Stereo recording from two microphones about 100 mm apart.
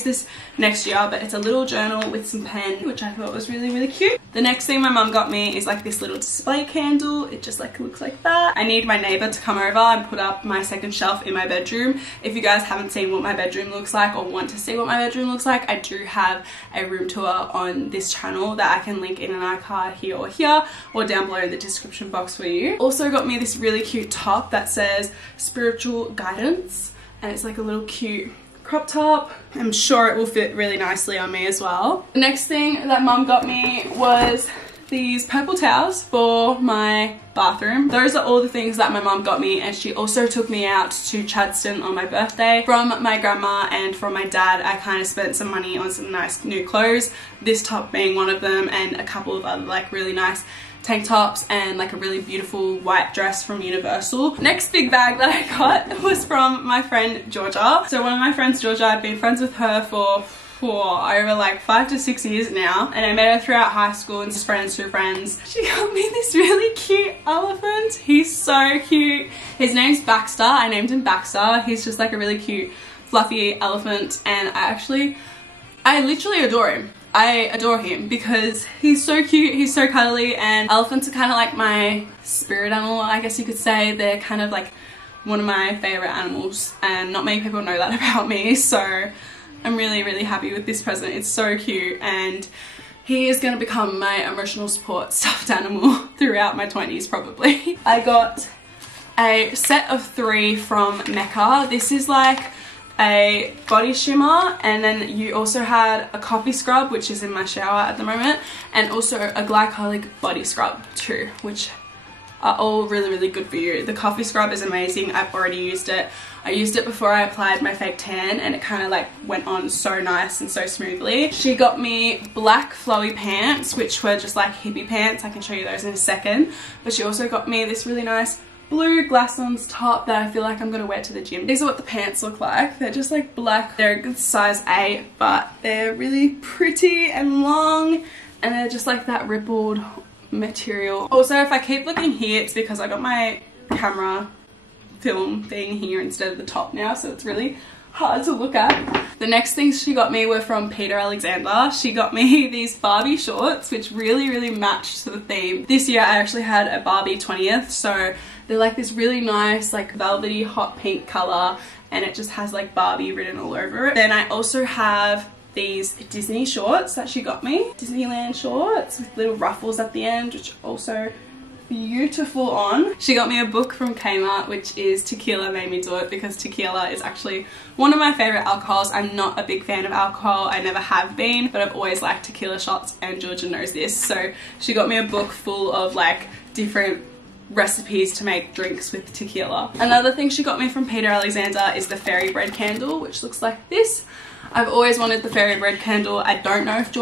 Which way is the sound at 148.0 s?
15° right (ahead or behind).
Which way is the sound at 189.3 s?
15° right (ahead or behind).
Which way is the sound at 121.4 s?
15° right (ahead or behind).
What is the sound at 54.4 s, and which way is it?
Speech, centre (ahead or behind).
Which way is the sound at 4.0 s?
Centre (ahead or behind).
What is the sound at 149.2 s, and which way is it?
Speech, centre (ahead or behind).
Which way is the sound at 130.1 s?
Centre (ahead or behind).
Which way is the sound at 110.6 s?
5° right (ahead or behind).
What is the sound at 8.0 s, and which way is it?
Speech, 10° right (ahead or behind).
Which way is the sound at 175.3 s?
5° right (ahead or behind).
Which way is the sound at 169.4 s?
5° right (ahead or behind).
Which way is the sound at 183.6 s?
Centre (ahead or behind).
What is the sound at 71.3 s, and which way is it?
Speech, 15° right (ahead or behind).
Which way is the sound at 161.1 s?
5° right (ahead or behind).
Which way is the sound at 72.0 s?
5° right (ahead or behind).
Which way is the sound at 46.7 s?
Centre (ahead or behind).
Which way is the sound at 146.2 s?
15° right (ahead or behind).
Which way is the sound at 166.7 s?
Centre (ahead or behind).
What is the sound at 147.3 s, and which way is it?
Speech, centre (ahead or behind).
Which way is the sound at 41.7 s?
10° right (ahead or behind).